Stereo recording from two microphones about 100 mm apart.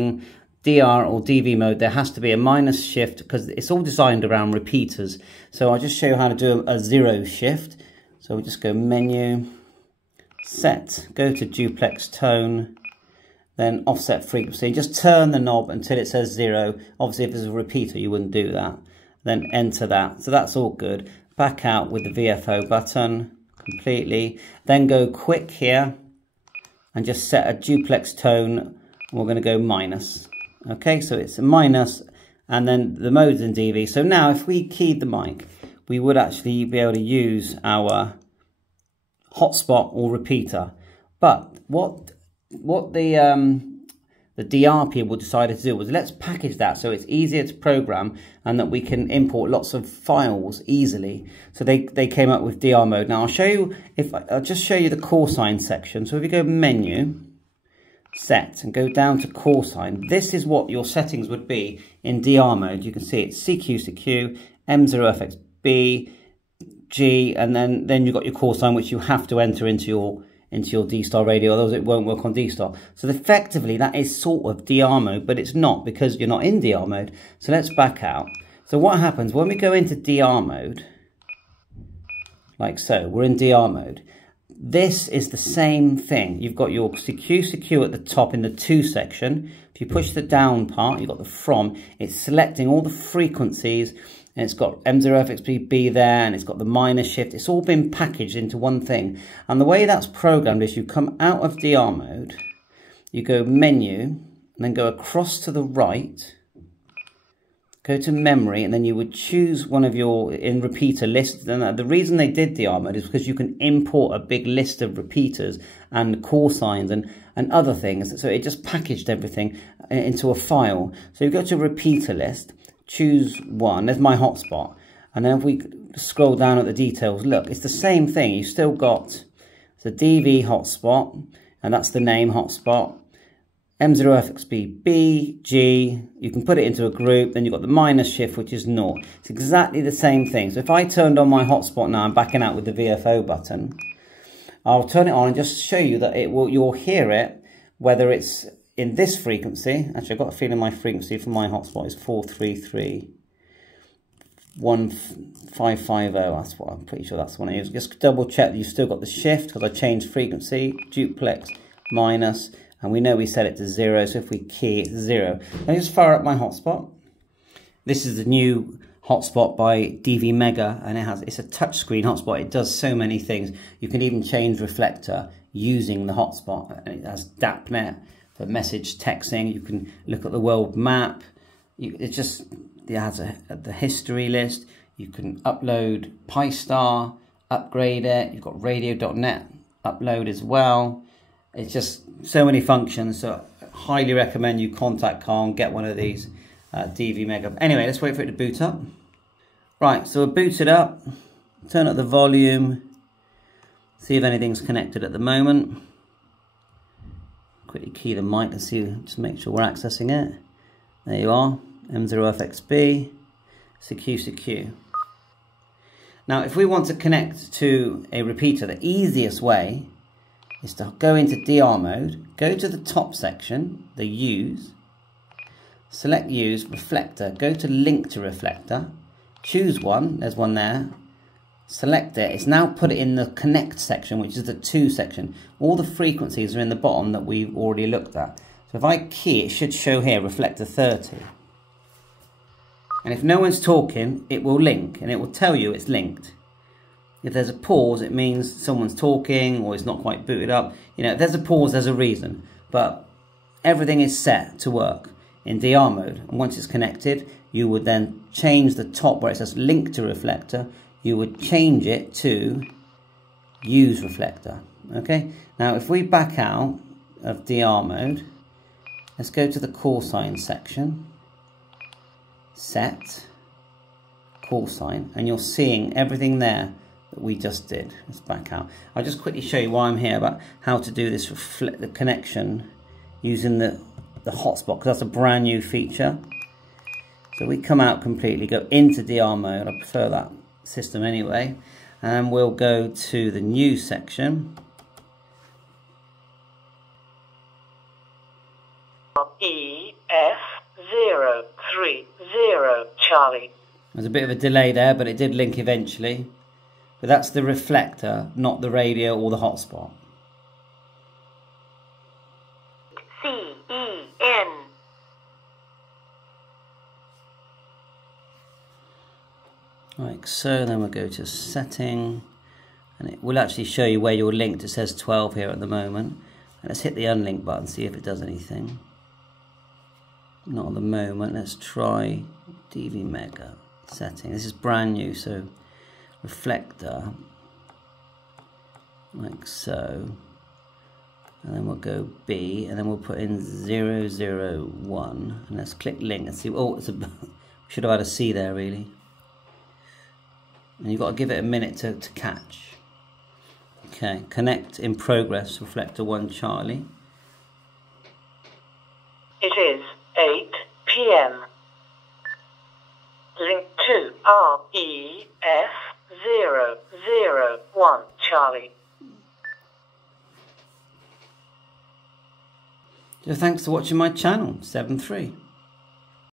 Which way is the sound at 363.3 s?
5° left (ahead or behind).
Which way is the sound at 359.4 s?
5° left (ahead or behind).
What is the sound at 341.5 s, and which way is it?
Speech, 5° right (ahead or behind).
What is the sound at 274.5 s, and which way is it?
Speech, 30° right (ahead or behind).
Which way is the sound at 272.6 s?
30° right (ahead or behind).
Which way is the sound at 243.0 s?
10° right (ahead or behind).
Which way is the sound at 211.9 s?
30° right (ahead or behind).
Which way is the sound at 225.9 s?
40° right (ahead or behind).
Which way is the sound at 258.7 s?
35° right (ahead or behind).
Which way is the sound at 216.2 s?
5° right (ahead or behind).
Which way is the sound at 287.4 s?
25° right (ahead or behind).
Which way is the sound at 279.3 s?
5° right (ahead or behind).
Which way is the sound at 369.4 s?
5° left (ahead or behind).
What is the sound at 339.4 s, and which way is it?
Speech, centre (ahead or behind).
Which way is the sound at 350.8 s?
Centre (ahead or behind).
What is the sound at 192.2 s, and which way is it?
Speech, 15° right (ahead or behind).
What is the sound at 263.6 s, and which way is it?
Speech, 30° right (ahead or behind).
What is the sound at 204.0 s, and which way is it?
Speech, 25° right (ahead or behind).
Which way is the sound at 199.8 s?
10° right (ahead or behind).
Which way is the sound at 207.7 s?
15° right (ahead or behind).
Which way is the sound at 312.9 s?
5° left (ahead or behind).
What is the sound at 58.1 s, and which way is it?
Speech, 20° right (ahead or behind).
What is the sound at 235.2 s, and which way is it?
Speech, 45° right (ahead or behind).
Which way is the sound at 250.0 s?
25° right (ahead or behind).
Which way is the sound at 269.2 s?
30° right (ahead or behind).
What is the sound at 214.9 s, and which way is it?
Telephone dialing, 5° left (ahead or behind).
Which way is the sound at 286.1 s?
5° left (ahead or behind).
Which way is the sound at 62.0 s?
25° right (ahead or behind).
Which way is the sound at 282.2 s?
30° right (ahead or behind).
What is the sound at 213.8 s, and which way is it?
Speech, 20° right (ahead or behind).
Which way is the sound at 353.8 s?
Centre (ahead or behind).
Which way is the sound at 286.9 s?
5° left (ahead or behind).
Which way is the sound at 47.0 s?
20° right (ahead or behind).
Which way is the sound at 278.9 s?
15° right (ahead or behind).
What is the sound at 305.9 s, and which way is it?
Speech, 5° right (ahead or behind).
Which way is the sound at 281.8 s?
20° right (ahead or behind).